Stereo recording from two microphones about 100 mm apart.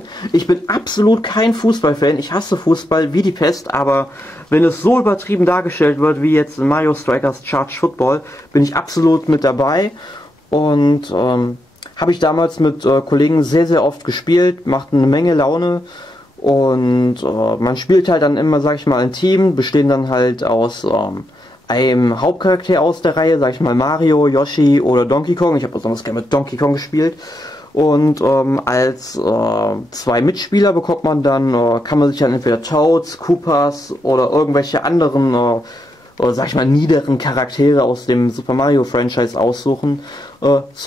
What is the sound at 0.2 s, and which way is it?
Speech, 45° left (ahead or behind).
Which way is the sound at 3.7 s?
25° left (ahead or behind).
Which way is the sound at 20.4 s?
45° left (ahead or behind).